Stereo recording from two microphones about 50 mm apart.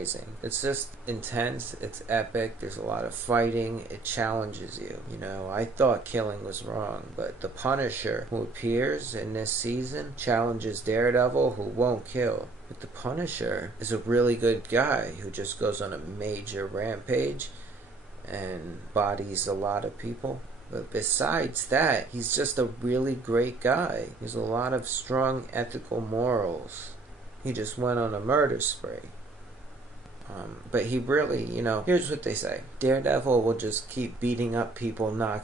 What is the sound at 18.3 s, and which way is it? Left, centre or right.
Speech, right.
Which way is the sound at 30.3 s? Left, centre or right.
Right.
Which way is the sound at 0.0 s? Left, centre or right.
Right.